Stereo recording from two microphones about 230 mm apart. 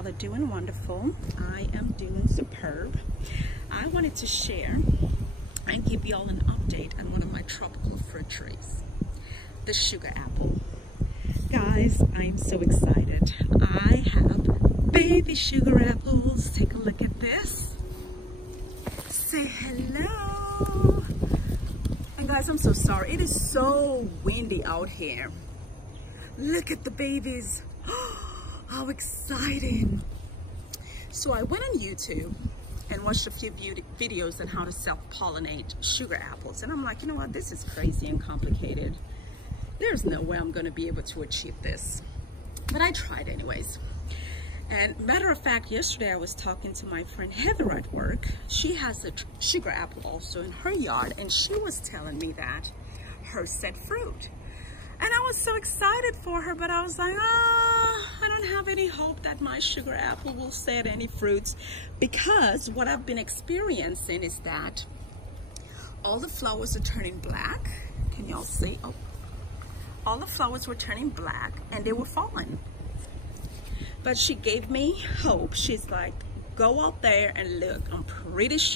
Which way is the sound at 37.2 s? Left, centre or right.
Centre.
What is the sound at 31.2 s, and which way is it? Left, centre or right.
Speech, centre.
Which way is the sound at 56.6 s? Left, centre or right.
Centre.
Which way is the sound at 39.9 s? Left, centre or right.
Centre.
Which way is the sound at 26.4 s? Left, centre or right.
Centre.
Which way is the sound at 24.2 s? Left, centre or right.
Centre.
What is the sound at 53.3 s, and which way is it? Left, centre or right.
Speech, centre.